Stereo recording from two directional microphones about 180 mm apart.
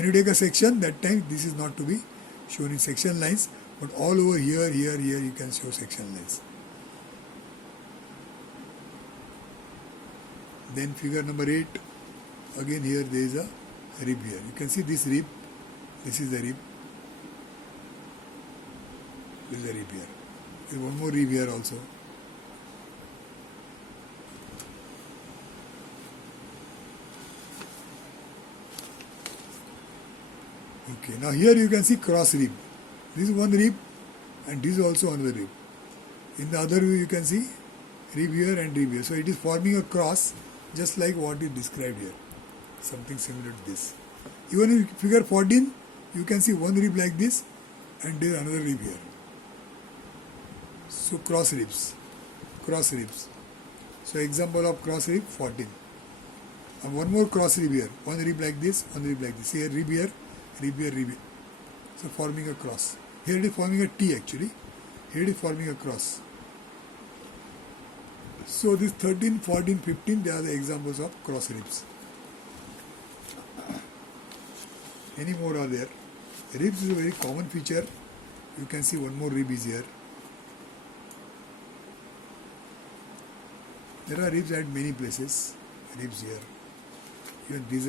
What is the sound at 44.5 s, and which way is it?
Speech, 50° left (ahead or behind).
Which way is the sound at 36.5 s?
50° left (ahead or behind).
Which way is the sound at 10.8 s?
50° left (ahead or behind).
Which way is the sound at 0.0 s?
50° left (ahead or behind).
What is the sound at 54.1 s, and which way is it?
Speech, 50° left (ahead or behind).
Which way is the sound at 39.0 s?
50° left (ahead or behind).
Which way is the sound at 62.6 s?
50° left (ahead or behind).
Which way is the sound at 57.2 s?
50° left (ahead or behind).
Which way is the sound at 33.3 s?
50° left (ahead or behind).